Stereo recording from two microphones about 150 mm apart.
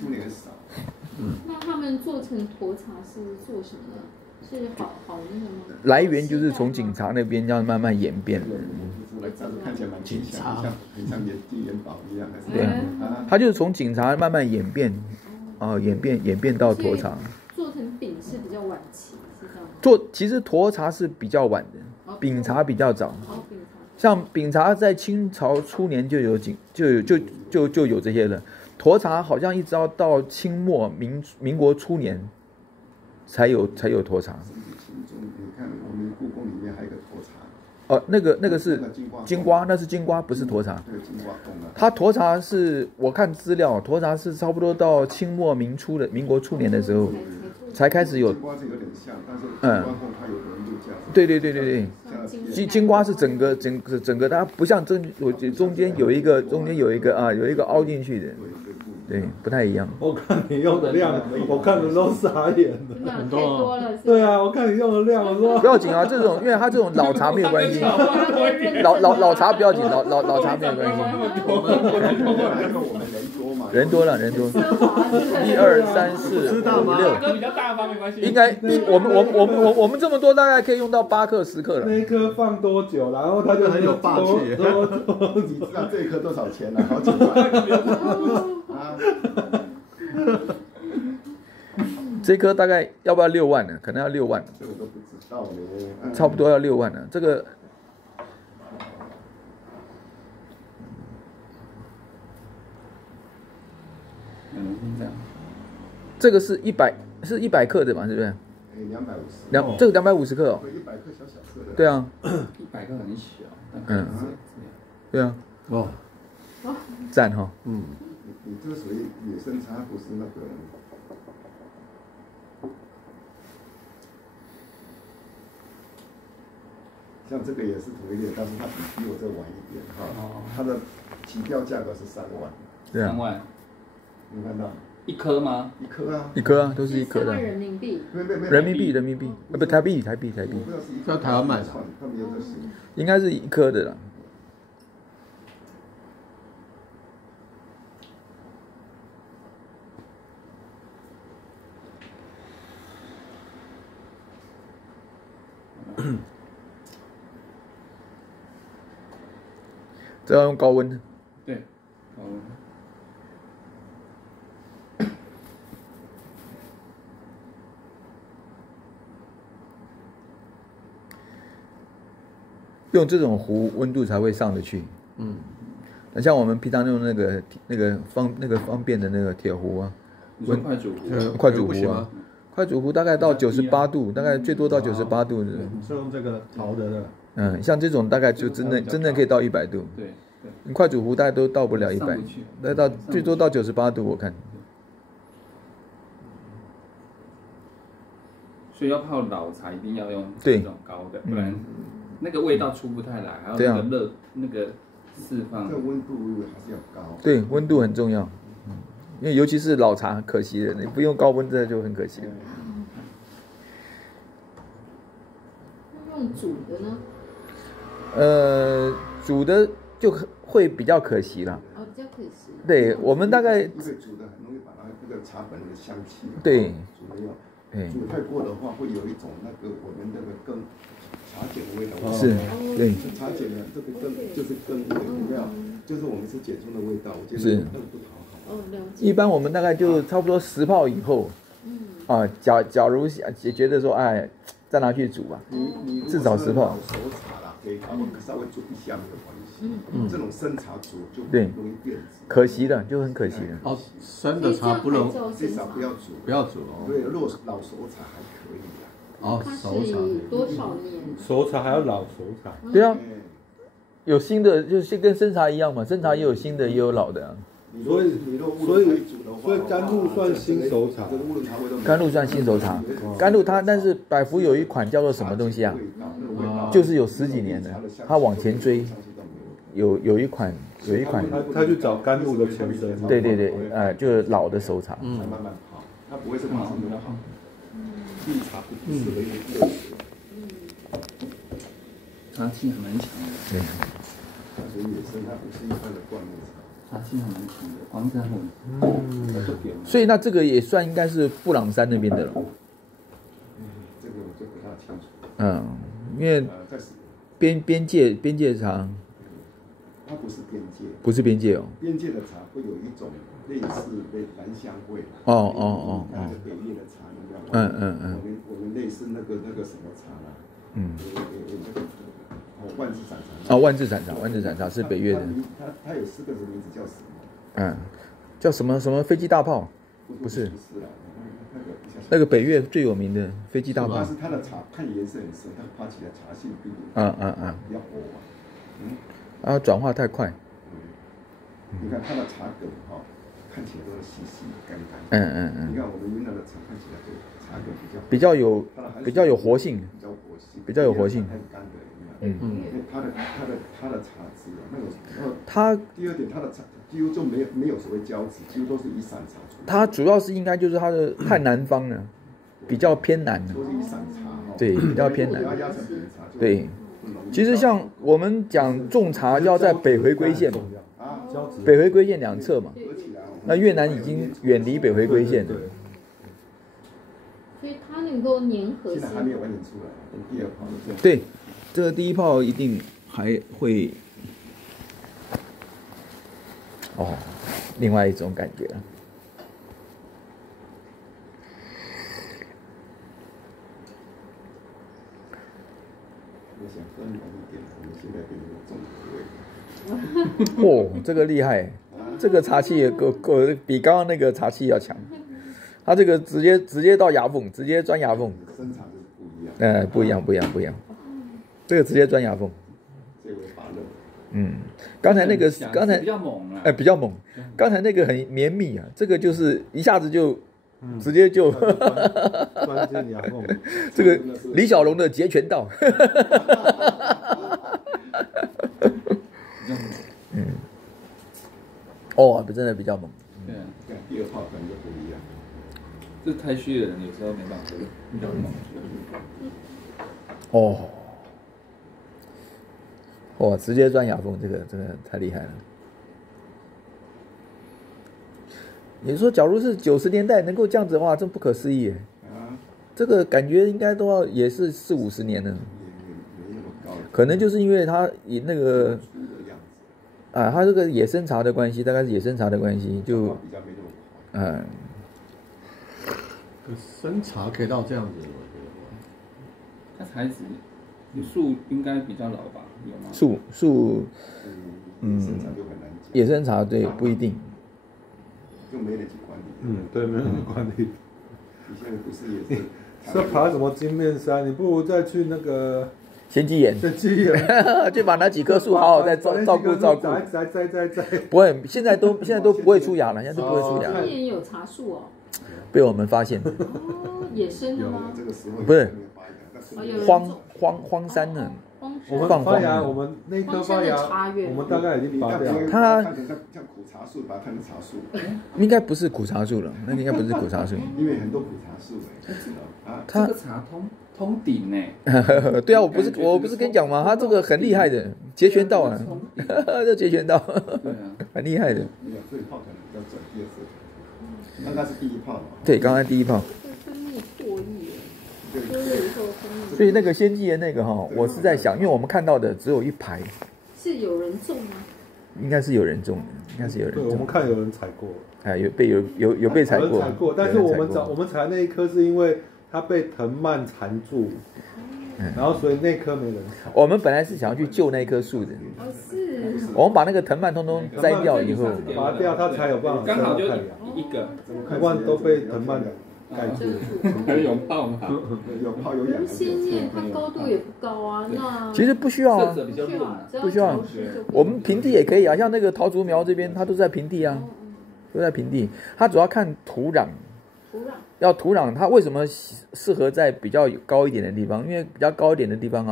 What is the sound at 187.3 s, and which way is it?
Speech, 30° right (ahead or behind).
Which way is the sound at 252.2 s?
25° right (ahead or behind).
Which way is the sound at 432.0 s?
30° right (ahead or behind).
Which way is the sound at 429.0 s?
35° right (ahead or behind).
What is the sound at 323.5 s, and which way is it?
Speech, 30° right (ahead or behind).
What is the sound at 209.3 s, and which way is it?
Speech, 30° right (ahead or behind).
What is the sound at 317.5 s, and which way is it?
Speech, 30° right (ahead or behind).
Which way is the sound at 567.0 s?
35° right (ahead or behind).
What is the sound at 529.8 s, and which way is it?
Speech, 15° right (ahead or behind).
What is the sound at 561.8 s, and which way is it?
Speech, 20° right (ahead or behind).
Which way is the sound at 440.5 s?
30° right (ahead or behind).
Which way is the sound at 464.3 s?
30° right (ahead or behind).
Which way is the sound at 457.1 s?
30° right (ahead or behind).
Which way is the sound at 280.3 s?
20° right (ahead or behind).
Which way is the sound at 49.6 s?
15° right (ahead or behind).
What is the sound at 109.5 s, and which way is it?
A man's voice, 30° right (ahead or behind).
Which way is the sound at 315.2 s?
25° right (ahead or behind).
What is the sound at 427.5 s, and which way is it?
Chuckle, 35° right (ahead or behind).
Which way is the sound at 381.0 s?
30° right (ahead or behind).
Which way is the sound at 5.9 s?
15° right (ahead or behind).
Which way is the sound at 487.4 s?
35° right (ahead or behind).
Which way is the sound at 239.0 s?
20° right (ahead or behind).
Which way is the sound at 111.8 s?
30° right (ahead or behind).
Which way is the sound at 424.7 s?
35° right (ahead or behind).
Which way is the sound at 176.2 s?
35° right (ahead or behind).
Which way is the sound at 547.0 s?
15° right (ahead or behind).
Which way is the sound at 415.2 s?
30° right (ahead or behind).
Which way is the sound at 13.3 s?
10° right (ahead or behind).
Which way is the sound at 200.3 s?
30° right (ahead or behind).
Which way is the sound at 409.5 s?
35° right (ahead or behind).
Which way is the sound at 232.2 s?
25° right (ahead or behind).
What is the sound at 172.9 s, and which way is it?
Speech, 35° right (ahead or behind).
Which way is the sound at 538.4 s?
20° right (ahead or behind).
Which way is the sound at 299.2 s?
25° right (ahead or behind).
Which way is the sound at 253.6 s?
75° right (ahead or behind).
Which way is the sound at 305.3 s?
35° right (ahead or behind).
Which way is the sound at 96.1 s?
20° right (ahead or behind).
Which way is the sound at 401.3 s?
25° right (ahead or behind).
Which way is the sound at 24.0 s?
10° right (ahead or behind).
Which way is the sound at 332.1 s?
35° right (ahead or behind).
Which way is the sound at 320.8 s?
40° right (ahead or behind).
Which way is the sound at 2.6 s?
25° left (ahead or behind).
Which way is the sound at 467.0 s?
80° right.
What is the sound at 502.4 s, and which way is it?
Speech, 20° left (ahead or behind).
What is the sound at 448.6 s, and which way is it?
Speech, 25° right (ahead or behind).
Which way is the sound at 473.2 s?
40° right (ahead or behind).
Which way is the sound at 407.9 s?
25° right (ahead or behind).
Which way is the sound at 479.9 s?
20° left (ahead or behind).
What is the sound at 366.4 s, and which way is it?
Speech, 25° right (ahead or behind).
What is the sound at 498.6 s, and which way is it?
Speech, 20° right (ahead or behind).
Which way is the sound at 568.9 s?
15° right (ahead or behind).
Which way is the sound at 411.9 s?
30° right (ahead or behind).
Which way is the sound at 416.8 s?
45° right (ahead or behind).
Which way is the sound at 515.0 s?
35° right (ahead or behind).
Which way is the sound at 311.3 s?
30° right (ahead or behind).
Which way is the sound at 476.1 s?
35° right (ahead or behind).